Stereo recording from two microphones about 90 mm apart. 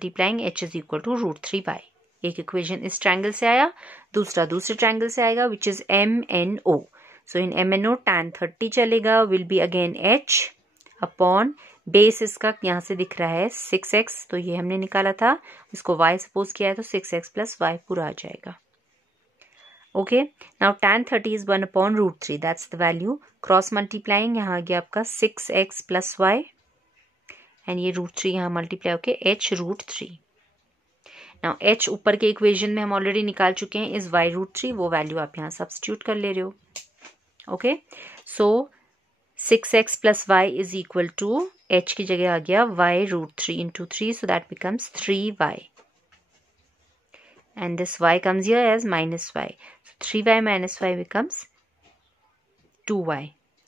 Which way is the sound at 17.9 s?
25° right (ahead or behind).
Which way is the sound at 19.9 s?
20° right (ahead or behind).